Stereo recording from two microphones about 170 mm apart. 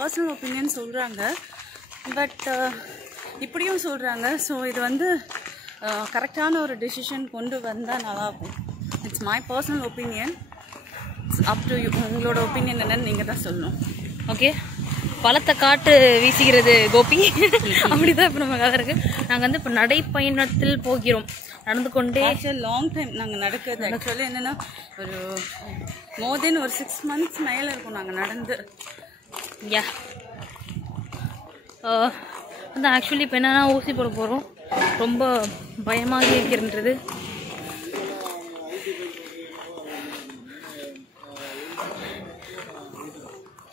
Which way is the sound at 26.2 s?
25° right (ahead or behind).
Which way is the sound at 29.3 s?
Centre (ahead or behind).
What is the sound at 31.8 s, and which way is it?
Speech, centre (ahead or behind).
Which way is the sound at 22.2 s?
40° right (ahead or behind).